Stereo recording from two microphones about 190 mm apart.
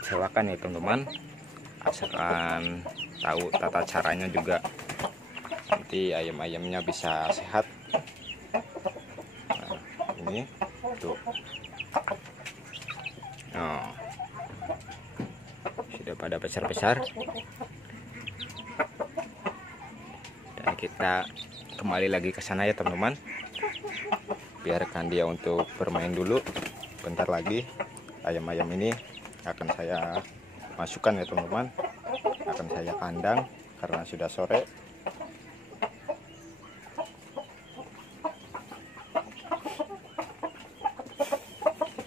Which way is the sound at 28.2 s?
10° left (ahead or behind).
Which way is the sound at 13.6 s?
Centre (ahead or behind).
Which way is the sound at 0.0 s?
10° right (ahead or behind).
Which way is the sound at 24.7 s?
Centre (ahead or behind).